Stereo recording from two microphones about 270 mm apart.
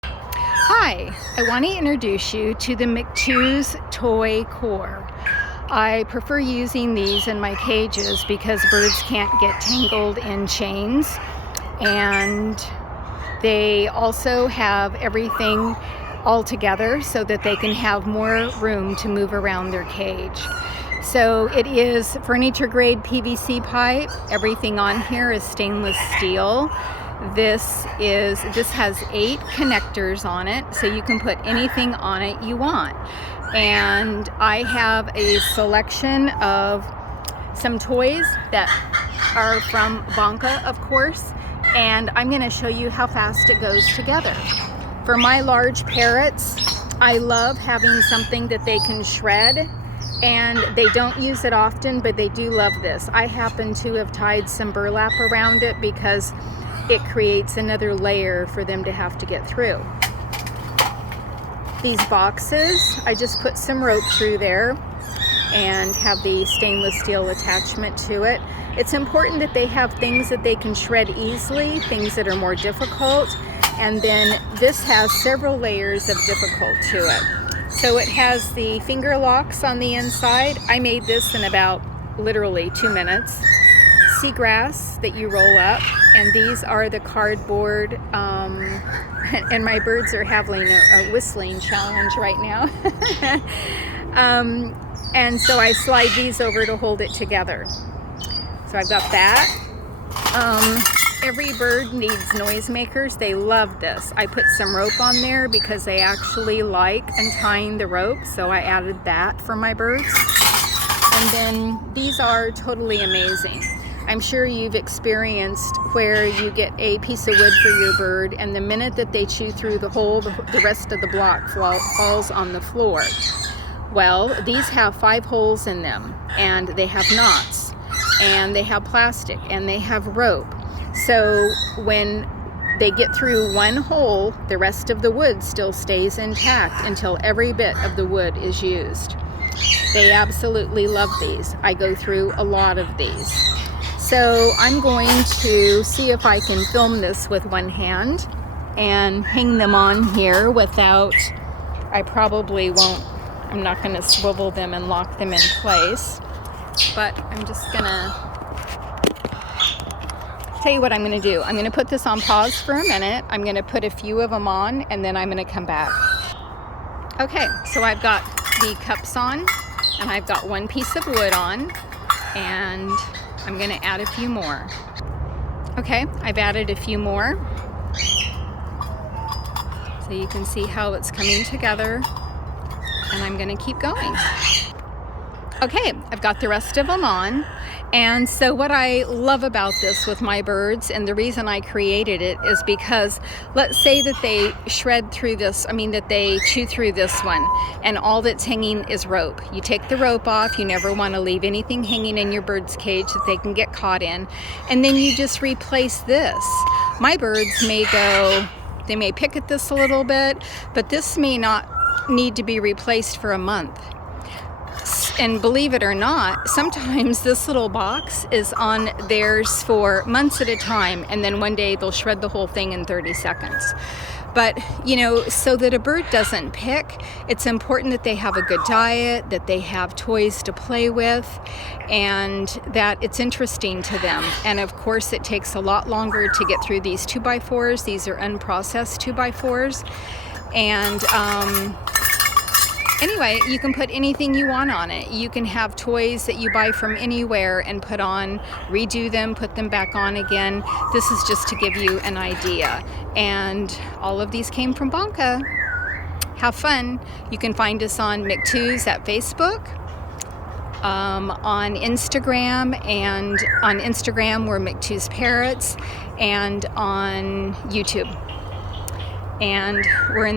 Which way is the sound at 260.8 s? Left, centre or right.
Centre.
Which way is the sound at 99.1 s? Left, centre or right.
Centre.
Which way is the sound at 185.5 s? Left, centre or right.
Centre.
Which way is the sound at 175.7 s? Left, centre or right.
Centre.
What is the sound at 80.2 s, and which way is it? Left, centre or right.
Speech, right.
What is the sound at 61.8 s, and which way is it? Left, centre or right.
Speech, centre.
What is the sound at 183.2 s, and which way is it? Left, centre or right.
A woman's voice, centre.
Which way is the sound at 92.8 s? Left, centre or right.
Centre.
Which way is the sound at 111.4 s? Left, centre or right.
Centre.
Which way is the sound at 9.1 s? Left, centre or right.
Centre.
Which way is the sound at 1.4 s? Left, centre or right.
Centre.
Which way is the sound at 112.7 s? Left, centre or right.
Centre.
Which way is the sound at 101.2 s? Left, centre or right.
Centre.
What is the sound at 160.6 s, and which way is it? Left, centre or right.
Speech, centre.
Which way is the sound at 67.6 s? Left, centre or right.
Centre.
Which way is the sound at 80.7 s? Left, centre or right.
Centre.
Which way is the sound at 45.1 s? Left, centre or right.
Centre.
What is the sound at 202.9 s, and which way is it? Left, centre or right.
A woman's voice, centre.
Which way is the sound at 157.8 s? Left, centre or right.
Centre.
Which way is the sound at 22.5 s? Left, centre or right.
Centre.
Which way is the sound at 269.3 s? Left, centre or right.
Centre.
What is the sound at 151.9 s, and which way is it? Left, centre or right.
Speech, centre.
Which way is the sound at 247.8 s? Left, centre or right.
Centre.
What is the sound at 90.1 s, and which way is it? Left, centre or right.
Speech, centre.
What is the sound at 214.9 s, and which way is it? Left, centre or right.
A woman's voice, centre.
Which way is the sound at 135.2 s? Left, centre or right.
Centre.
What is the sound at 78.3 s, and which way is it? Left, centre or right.
A woman's voice, centre.